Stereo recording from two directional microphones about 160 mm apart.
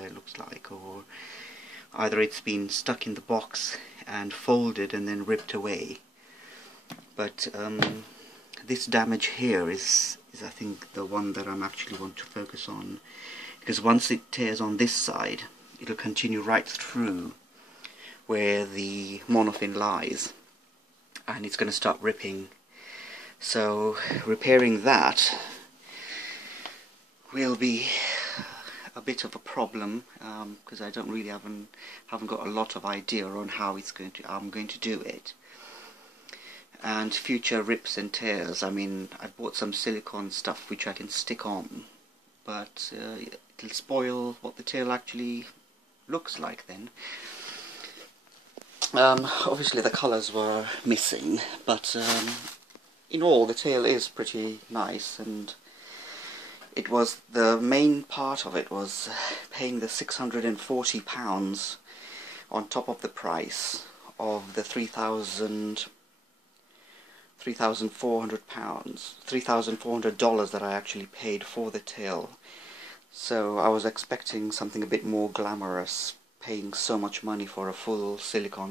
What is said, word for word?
it looks like, or either it's been stuck in the box and folded and then ripped away. But um, this damage here is, is I think the one that I'm actually want to focus on, because once it tears on this side, it'll continue right through where the monofin lies, and it's going to start ripping. So repairing that will be a bit of a problem, because um, I don't really haven't haven't got a lot of idea on how it's going to I'm going to do it. And future rips and tears, I mean, I bought some silicone stuff which I can stick on, but uh, it'll spoil what the tail actually looks like then. Um, obviously the colours were missing, but um, in all the tail is pretty nice, and it was the main part of it was paying the six hundred and forty pounds on top of the price of the three thousand three thousand four hundred pounds, three thousand four hundred dollars that I actually paid for the tail. So I was expecting something a bit more glamorous, paying so much money for a full silicone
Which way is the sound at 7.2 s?
15° right (ahead or behind).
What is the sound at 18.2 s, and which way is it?
Speech, centre (ahead or behind).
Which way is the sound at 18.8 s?
20° right (ahead or behind).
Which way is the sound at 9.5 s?
5° right (ahead or behind).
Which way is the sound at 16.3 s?
Centre (ahead or behind).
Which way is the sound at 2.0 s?
Centre (ahead or behind).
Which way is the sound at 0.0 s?
Centre (ahead or behind).